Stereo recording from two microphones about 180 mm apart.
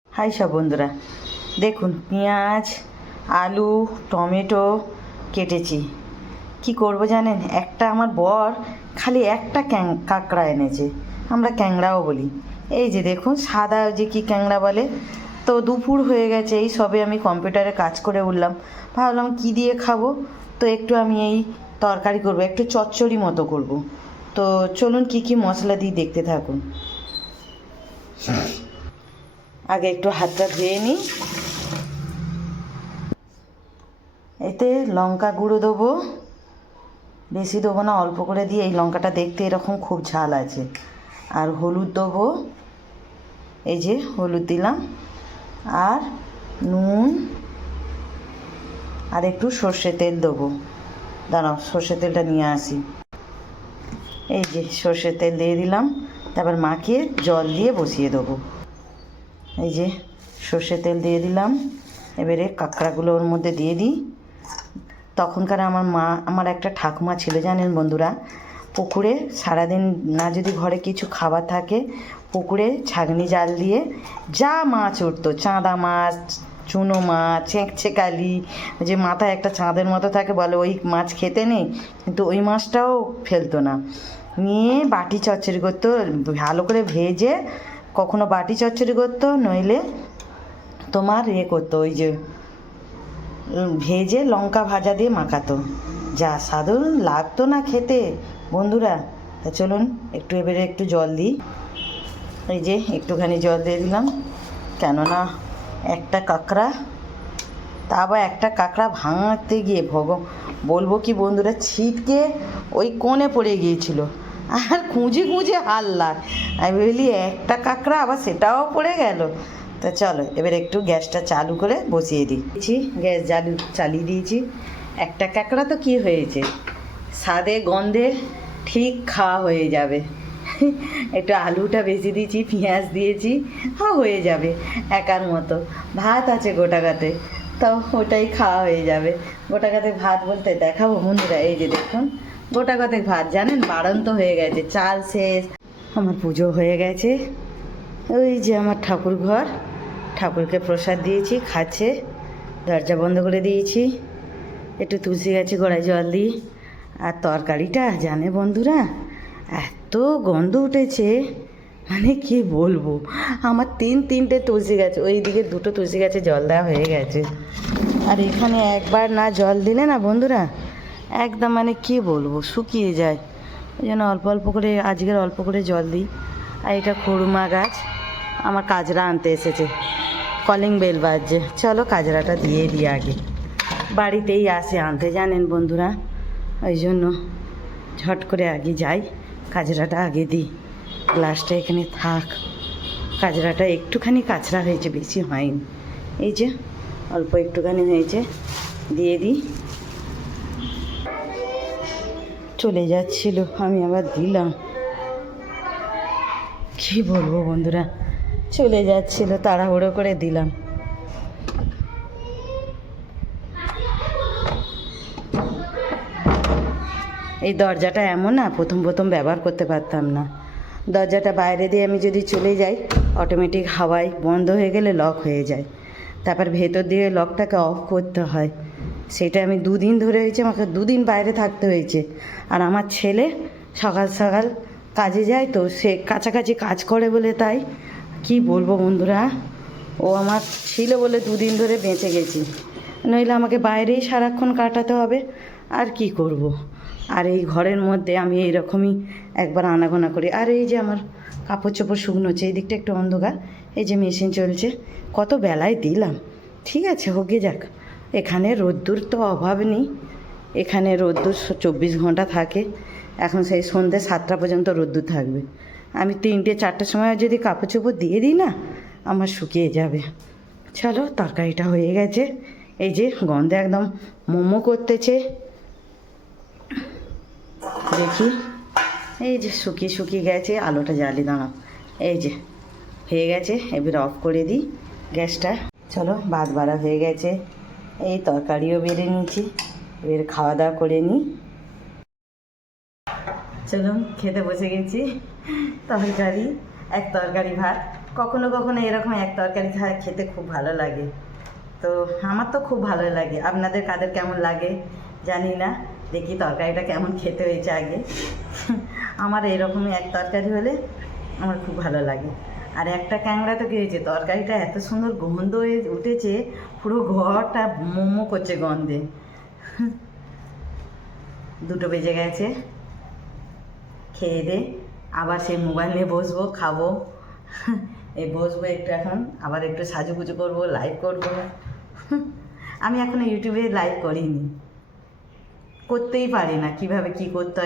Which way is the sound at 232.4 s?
10° right (ahead or behind).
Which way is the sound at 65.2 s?
Centre (ahead or behind).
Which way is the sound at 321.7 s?
10° left (ahead or behind).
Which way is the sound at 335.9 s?
10° left (ahead or behind).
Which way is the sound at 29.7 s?
5° left (ahead or behind).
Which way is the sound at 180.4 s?
15° right (ahead or behind).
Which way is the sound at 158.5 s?
20° right (ahead or behind).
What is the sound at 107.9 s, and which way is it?
A woman's voice, centre (ahead or behind).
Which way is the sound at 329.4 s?
5° left (ahead or behind).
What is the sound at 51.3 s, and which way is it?
Speech, 5° left (ahead or behind).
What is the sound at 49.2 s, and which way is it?
Speech, 20° right (ahead or behind).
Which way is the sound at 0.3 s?
Centre (ahead or behind).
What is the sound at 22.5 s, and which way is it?
A woman's voice, 5° left (ahead or behind).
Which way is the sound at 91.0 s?
10° left (ahead or behind).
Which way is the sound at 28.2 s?
10° left (ahead or behind).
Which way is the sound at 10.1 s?
15° right (ahead or behind).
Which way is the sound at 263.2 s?
20° right (ahead or behind).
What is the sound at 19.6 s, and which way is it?
Speech, centre (ahead or behind).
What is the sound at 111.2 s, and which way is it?
Speech, 20° right (ahead or behind).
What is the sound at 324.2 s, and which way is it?
A woman's voice, 10° left (ahead or behind).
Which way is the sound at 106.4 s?
15° right (ahead or behind).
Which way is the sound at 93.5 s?
10° left (ahead or behind).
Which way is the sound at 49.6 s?
10° right (ahead or behind).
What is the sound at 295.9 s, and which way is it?
A woman's voice, 10° left (ahead or behind).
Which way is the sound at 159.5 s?
10° right (ahead or behind).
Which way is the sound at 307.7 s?
10° left (ahead or behind).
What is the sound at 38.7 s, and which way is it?
A woman's voice, centre (ahead or behind).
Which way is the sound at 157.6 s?
10° right (ahead or behind).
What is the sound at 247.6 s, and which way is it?
A woman's voice, centre (ahead or behind).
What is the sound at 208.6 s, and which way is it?
A woman's voice, 35° right (ahead or behind).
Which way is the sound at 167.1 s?
15° right (ahead or behind).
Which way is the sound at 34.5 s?
15° right (ahead or behind).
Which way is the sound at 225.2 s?
20° right (ahead or behind).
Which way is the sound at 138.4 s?
10° right (ahead or behind).